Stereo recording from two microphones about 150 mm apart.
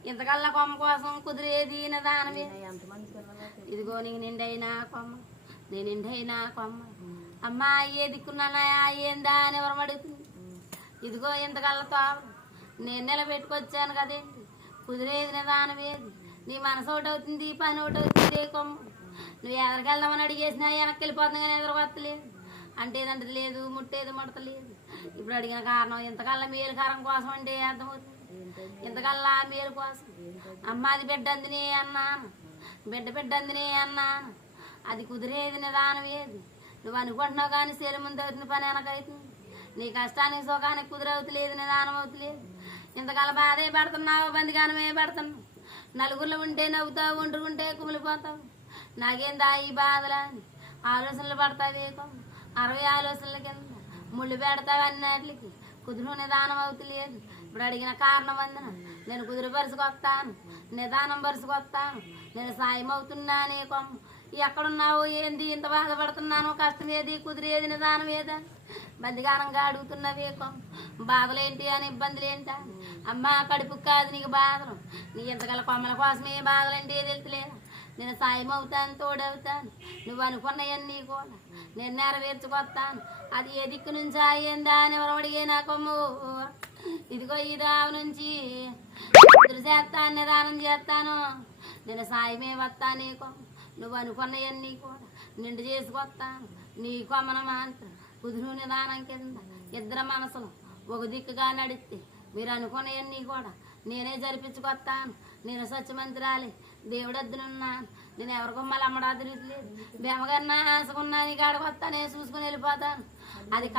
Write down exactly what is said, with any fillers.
ఇంతకల్లా కొమ్మ కోసం కుదిరేది దానమే. ఇదిగో నీకు నిండైనా కొమ్మ, నేను నిండైనా కొమ్మ, అమ్మా ఏ దిక్కున్నానా ఏందా అని ఎవరు అడుగుతుంది. ఇదిగో ఇంతకల్లా తావు నేను నిలబెట్టుకొచ్చాను కదేంటి, కుదిరేది నిదానమేది, నీ మనసు ఒకటి అవుతుంది పని ఒకటి అవుతుంది కొమ్మ. నువ్వు ఎదరికెళ్దామని అడిగేసినా వెనక్కి వెళ్ళిపోతుంది కానీ ఎదరకొత్తలేదు, అంటే ఏదంటే లేదు, ముట్టేది ముడతలేదు. ఇప్పుడు అడిగిన కారణం ఇంతకల్లా మేలుకారం కోసం అంటే అర్థమవుతుంది. ఇంతకల్లా మేలు కోసం అమ్మాది బిడ్డ అందినే అన్నాను, బిడ్డ బిడ్డ అందినే అన్నాను, అది కుదిరేది నిదానం ఏది. నువ్వు అనుకుంటున్నావు కానీ సేలు ముందు అవుతుంది పని వెనకవుతుంది. నీ కష్టానికి సుఖానికి కుదిరవుతలేదు, నిదానం అవుతలేదు. ఇంతకాలం బాధే పడుతున్నావు, బందిగానమే పడుతున్నావు. నలుగురిలో ఉంటే నవ్వుతావు, ఒంటరిగుంటే కుమిలిపోతావు. నాకేందా ఈ బాధలు అని ఆలోచనలు పడతావేకో, అరవై ఆలోచనల కింద ముళ్ళు పెడతావు అన్నట్లకి కుదురు నిదానం అవుతలేదు. ఇప్పుడు అడిగిన కారణం వందన నేను కుదురు పరుసుకొస్తాను, నిదానం పరుసుకొస్తాను, నేను సాయం అవుతున్నానే కొమ్మ. ఎక్కడున్నావు ఏంది ఇంత బాధపడుతున్నాను, కష్టం ఏది కుదిరేది నిదానం ఏదా బందిగానంగా అడుగుతున్నవే కొమ్మ. బాధలేంటి అని ఇబ్బందులు ఏంటా అమ్మ, కడుపు కాదు నీకు బాధలు, నీ ఇంతకల కొమ్మల కోసమే బాధలంటే తెలుతులేదా. నేను సాయం అవుతాను, తోడవుతాను, నువ్వు అనుకున్నవన్నీ కూడా నేను నెరవేర్చుకొస్తాను. అది ఏ దిక్కు నుంచి అయ్యిందా అని ఎవరు అడిగే నా కొమ్ము. ఇదిగో ఈ దావు నుంచి కుదురు చేస్తాను, నిదానం చేస్తాను, నేను సాయమే వస్తాను నీ కొమ్మ. నువ్వు అనుకున్నవన్నీ కూడా నిండు చేసుకొస్తాను నీ కొమ్మన మాత్రం. కుదురు నిదానం కింద ఇద్దరు మనసులు ఒక దిక్కుగా నడిస్తే మీరు అనుకున్నవన్నీ కూడా నేనే జరిపించుకొస్తాను. నేను సత్యమంత్రాలి దేవుడద్దునున్నాను, నేను ఎవరి కొమ్మలు అమ్మడా తిరుగుతలేదు. బేమగారిన ఆశకున్నా నీ కాడకొస్తానే చూసుకుని వెళ్ళిపోతాను. అది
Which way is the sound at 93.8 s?
25° right (ahead or behind).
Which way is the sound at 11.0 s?
25° right (ahead or behind).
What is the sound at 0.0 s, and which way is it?
Child singing, 30° right (ahead or behind).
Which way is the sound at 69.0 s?
20° right (ahead or behind).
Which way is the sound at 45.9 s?
25° right (ahead or behind).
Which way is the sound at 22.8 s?
25° right (ahead or behind).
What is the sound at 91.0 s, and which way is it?
Speech, 30° right (ahead or behind).